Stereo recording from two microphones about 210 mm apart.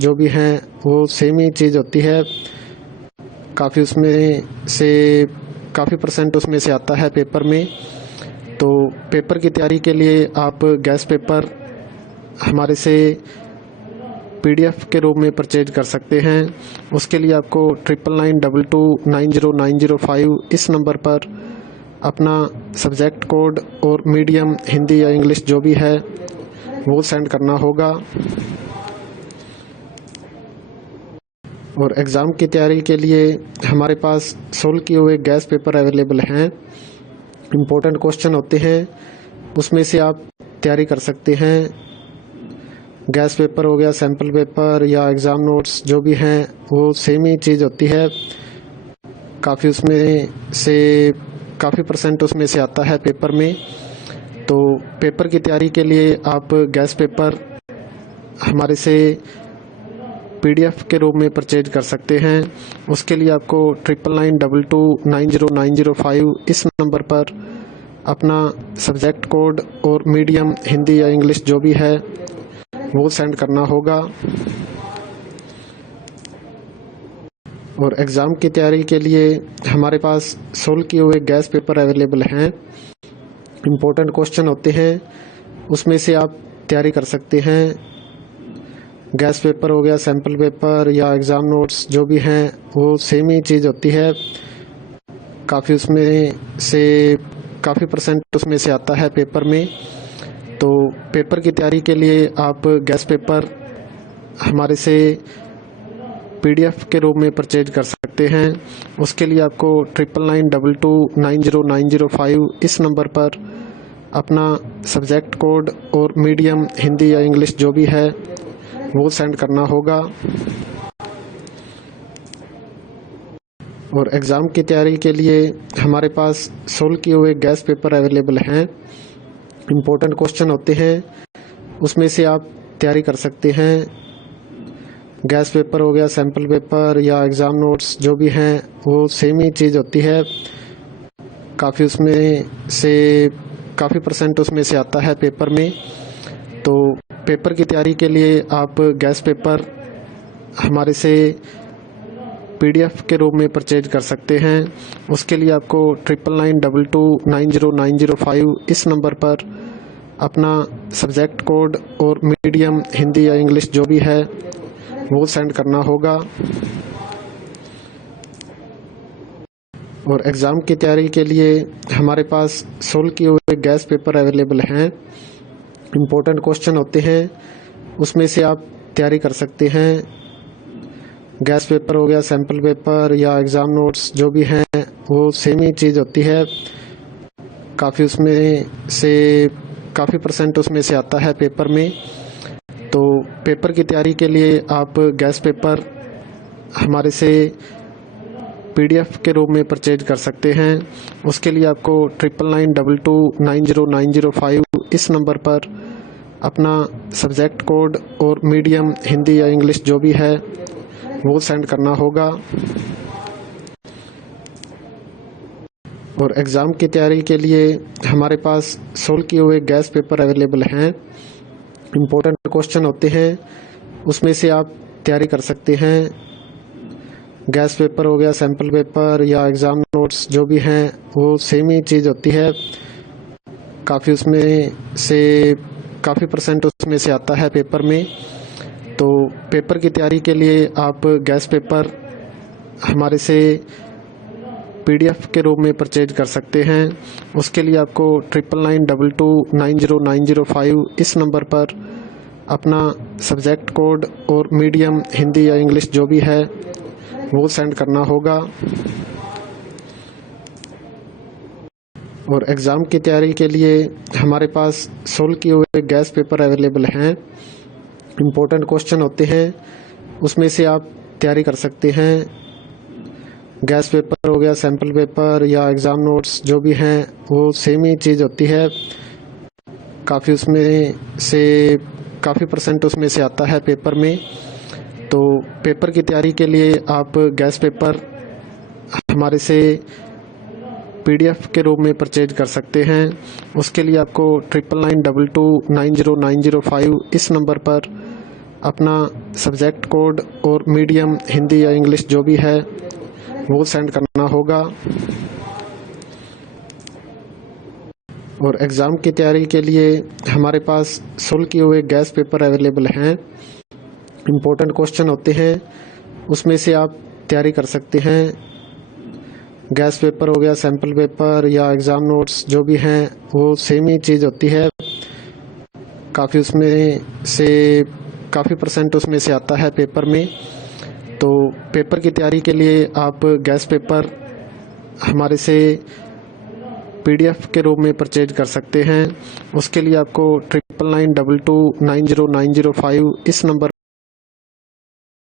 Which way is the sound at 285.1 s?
50° right (ahead or behind).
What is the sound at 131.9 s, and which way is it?
Speech, 45° right (ahead or behind).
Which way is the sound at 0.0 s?
50° right (ahead or behind).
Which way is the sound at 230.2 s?
50° right (ahead or behind).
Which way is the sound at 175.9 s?
45° right (ahead or behind).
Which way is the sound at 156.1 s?
50° right (ahead or behind).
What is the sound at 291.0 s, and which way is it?
A man's voice, 50° right (ahead or behind).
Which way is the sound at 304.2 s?
50° right (ahead or behind).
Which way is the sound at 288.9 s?
50° right (ahead or behind).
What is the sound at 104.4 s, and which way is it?
A man's voice, 50° right (ahead or behind).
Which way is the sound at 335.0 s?
50° right (ahead or behind).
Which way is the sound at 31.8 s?
45° right (ahead or behind).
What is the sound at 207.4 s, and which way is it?
Speech, 50° right (ahead or behind).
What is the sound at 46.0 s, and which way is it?
Speech, 50° right (ahead or behind).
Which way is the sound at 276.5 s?
50° right (ahead or behind).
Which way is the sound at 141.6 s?
50° right (ahead or behind).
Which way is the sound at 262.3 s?
50° right (ahead or behind).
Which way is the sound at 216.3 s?
45° right (ahead or behind).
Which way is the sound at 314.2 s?
45° right (ahead or behind).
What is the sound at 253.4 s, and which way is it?
A man's voice, 50° right (ahead or behind).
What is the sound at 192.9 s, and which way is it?
A man's voice, 50° right (ahead or behind).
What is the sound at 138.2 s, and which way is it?
A man's voice, 50° right (ahead or behind).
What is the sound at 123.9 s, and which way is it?
Speech, 50° right (ahead or behind).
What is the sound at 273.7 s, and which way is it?
A man's voice, 50° right (ahead or behind).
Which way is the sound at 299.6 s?
50° right (ahead or behind).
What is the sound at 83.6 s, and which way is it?
Speech, 45° right (ahead or behind).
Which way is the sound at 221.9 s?
45° right (ahead or behind).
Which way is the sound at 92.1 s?
50° right (ahead or behind).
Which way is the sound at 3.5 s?
50° right (ahead or behind).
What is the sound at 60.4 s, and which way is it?
A man's voice, 50° right (ahead or behind).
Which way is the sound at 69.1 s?
50° right (ahead or behind).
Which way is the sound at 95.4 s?
50° right (ahead or behind).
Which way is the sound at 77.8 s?
50° right (ahead or behind).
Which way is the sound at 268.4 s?
45° right (ahead or behind).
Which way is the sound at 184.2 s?
50° right (ahead or behind).